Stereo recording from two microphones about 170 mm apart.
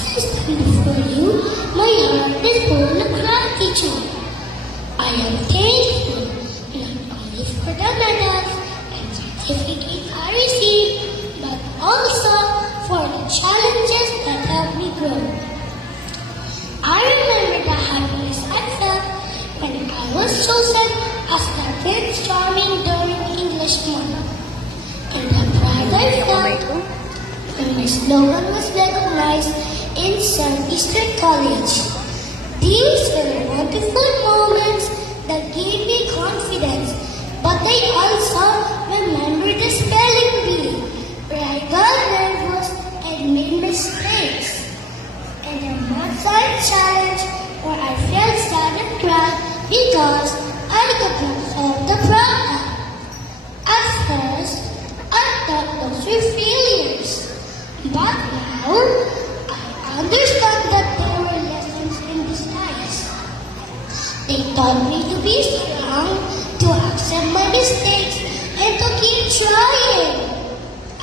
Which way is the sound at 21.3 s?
30° right (ahead or behind).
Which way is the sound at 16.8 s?
30° right (ahead or behind).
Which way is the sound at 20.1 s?
30° right (ahead or behind).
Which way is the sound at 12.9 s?
30° right (ahead or behind).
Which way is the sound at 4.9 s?
30° right (ahead or behind).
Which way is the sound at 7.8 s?
30° right (ahead or behind).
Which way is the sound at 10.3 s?
30° right (ahead or behind).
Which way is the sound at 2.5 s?
25° right (ahead or behind).